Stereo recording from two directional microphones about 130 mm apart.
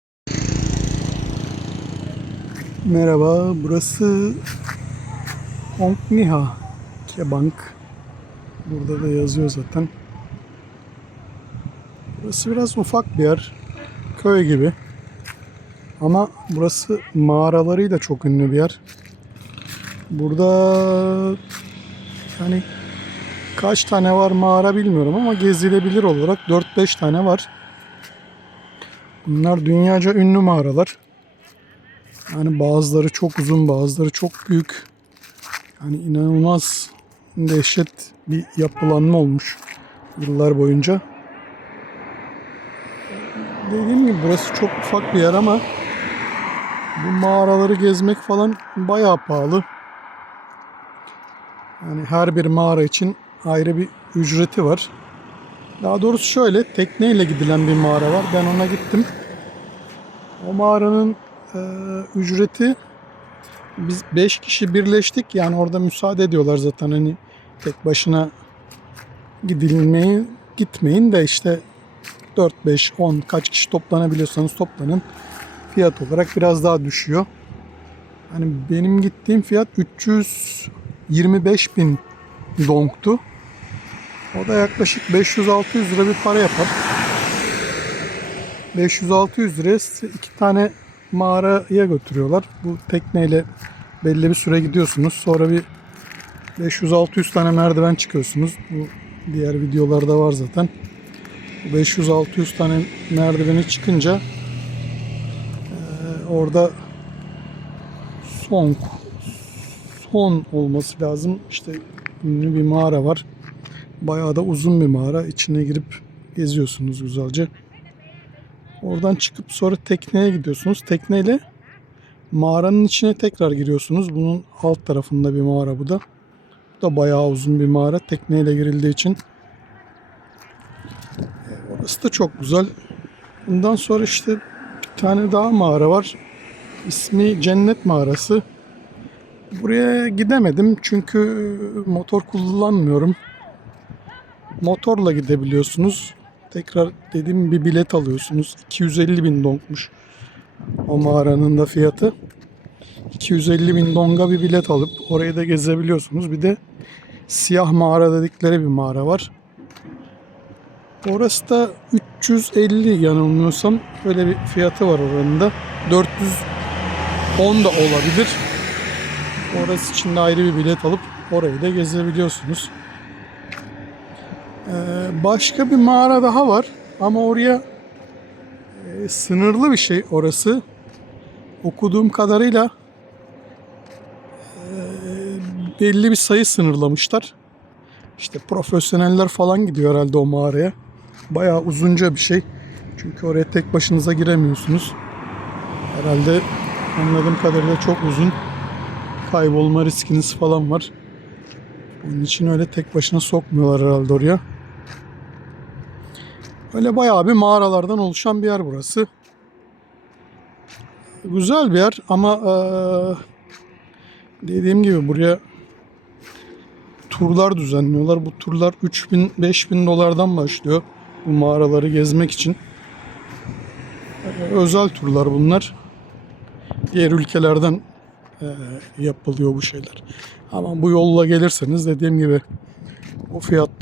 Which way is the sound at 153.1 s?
55° right (ahead or behind).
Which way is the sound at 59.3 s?
90° left.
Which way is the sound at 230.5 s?
40° right (ahead or behind).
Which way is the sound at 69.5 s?
35° right (ahead or behind).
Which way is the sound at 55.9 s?
50° right (ahead or behind).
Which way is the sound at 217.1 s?
60° right (ahead or behind).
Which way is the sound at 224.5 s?
55° right (ahead or behind).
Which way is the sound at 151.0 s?
30° right (ahead or behind).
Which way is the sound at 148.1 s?
60° right (ahead or behind).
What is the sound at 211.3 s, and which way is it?
Speech, 60° right (ahead or behind).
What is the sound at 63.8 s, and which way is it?
Speech, 50° right (ahead or behind).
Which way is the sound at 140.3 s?
30° right (ahead or behind).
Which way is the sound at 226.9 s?
45° right (ahead or behind).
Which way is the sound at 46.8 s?
35° right (ahead or behind).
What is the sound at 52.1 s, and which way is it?
Speech, 25° right (ahead or behind).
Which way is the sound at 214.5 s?
45° right (ahead or behind).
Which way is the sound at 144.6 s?
55° right (ahead or behind).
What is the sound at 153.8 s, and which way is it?
Speech, 40° right (ahead or behind).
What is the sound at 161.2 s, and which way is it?
A man's voice, 55° right (ahead or behind).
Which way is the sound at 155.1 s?
20° right (ahead or behind).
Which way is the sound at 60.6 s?
25° right (ahead or behind).